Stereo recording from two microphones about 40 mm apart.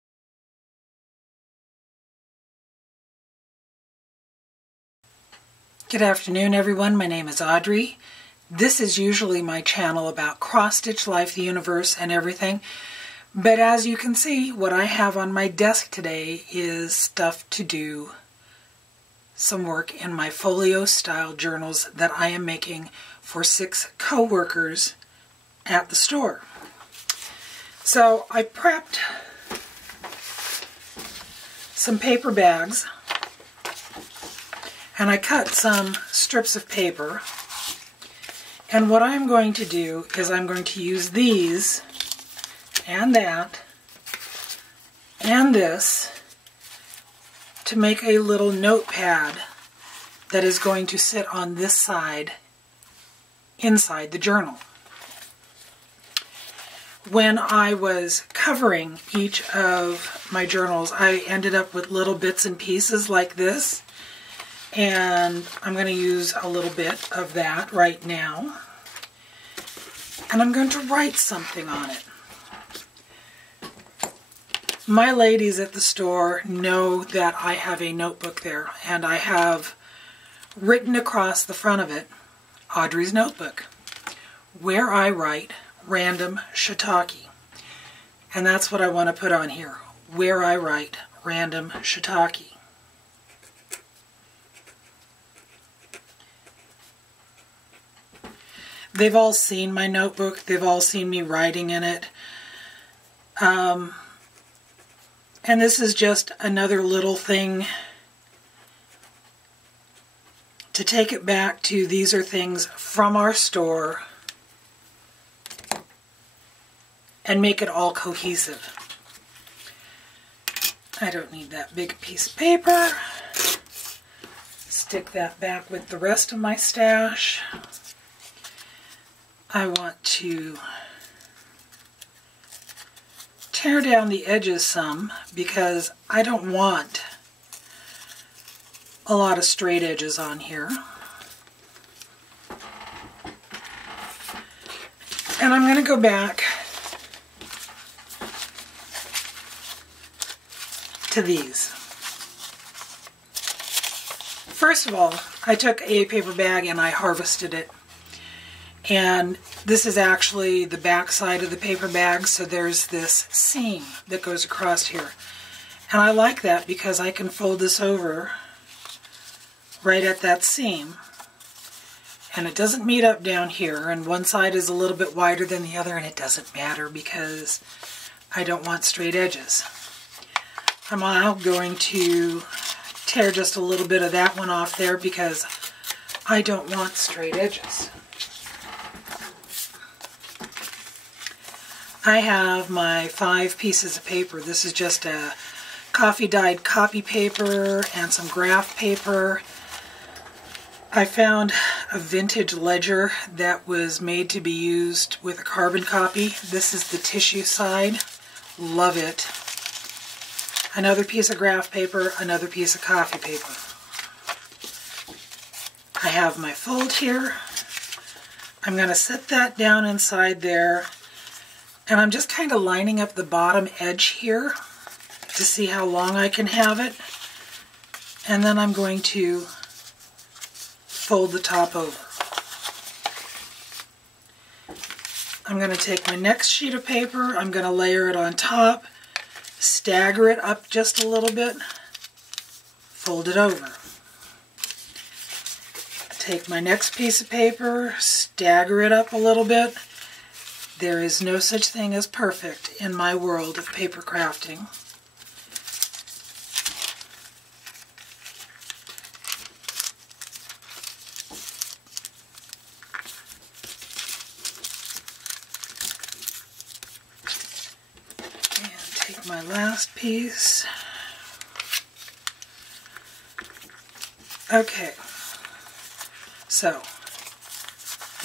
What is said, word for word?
Good afternoon, everyone. My name is Audrey. This is usually my channel about cross-stitch life, the universe, and everything. But as you can see, what I have on my desk today is stuff to do some work in my folio style journals that I am making for six co-workers at the store. So I prepped some paper bags and I cut some strips of paper, and what I'm going to do is I'm going to use these and that and this to make a little notepad that is going to sit on this side inside the journal. When I was covering each of my journals, I ended up with little bits and pieces like this, and I'm going to use a little bit of that right now, and I'm going to write something on it. My ladies at the store know that I have a notebook there, and I have written across the front of it, Audrey's Notebook, where I write random shiitake. And that's what I want to put on here, where I write random shiitake. They've all seen my notebook. They've all seen me writing in it. Um, and this is just another little thing to take it back to. These are things from our store and make it all cohesive. I don't need that big piece of paper. Stick that back with the rest of my stash. I want to tear down the edges some because I don't want a lot of straight edges on here. And I'm going to go back to these. First of all, I took a paper bag and I harvested it. And this is actually the back side of the paper bag, so there's this seam that goes across here. And I like that because I can fold this over right at that seam, and it doesn't meet up down here, and one side is a little bit wider than the other, and it doesn't matter because I don't want straight edges. I'm now going to tear just a little bit of that one off there because I don't want straight edges. I have my five pieces of paper. This is just a coffee dyed copy paper and some graph paper. I found a vintage ledger that was made to be used with a carbon copy. This is the tissue side. Love it. Another piece of graph paper, another piece of coffee paper. I have my fold here. I'm going to set that down inside there. And I'm just kind of lining up the bottom edge here to see how long I can have it. And then I'm going to fold the top over. I'm going to take my next sheet of paper, I'm going to layer it on top, stagger it up just a little bit, fold it over. Take my next piece of paper, stagger it up a little bit. There is no such thing as perfect in my world of paper crafting. And take my last piece. Okay, so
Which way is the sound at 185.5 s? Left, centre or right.
Centre.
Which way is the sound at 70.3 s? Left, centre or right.
Centre.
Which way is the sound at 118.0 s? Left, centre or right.
Centre.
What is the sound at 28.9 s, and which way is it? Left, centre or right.
Speech, centre.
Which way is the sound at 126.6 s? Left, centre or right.
Centre.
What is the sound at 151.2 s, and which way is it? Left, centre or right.
Speech, centre.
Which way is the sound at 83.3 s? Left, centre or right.
Centre.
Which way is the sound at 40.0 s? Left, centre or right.
Centre.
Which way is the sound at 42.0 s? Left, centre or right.
Centre.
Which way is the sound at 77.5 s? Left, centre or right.
Centre.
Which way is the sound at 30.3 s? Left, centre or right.
Left.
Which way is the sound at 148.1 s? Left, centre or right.
Left.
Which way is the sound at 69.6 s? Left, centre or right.
Centre.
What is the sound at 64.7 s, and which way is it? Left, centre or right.
Speech, centre.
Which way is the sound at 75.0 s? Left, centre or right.
Right.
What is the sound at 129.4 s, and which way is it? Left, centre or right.
Speech, centre.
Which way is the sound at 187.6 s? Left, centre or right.
Right.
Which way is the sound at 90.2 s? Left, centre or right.
Centre.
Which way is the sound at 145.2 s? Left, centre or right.
Centre.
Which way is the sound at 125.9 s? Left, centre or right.
Centre.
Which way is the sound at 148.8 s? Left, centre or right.
Centre.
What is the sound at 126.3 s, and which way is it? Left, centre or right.
Speech, left.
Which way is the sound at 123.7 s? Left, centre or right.
Centre.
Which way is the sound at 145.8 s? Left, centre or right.
Right.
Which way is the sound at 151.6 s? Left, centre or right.
Centre.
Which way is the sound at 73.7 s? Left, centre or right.
Centre.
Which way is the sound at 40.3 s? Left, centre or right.
Centre.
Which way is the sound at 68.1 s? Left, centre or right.
Centre.